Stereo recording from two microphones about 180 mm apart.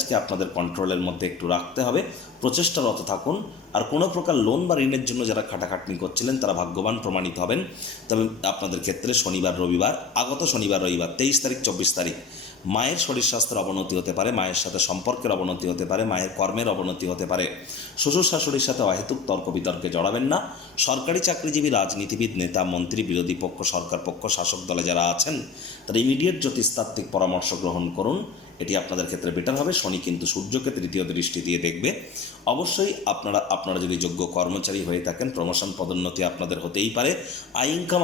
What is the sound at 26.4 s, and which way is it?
Speech, 65° left (ahead or behind).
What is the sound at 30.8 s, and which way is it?
A man's voice, 30° left (ahead or behind).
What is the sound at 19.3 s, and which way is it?
A man's voice, 30° left (ahead or behind).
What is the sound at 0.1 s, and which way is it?
A man's voice, 30° left (ahead or behind).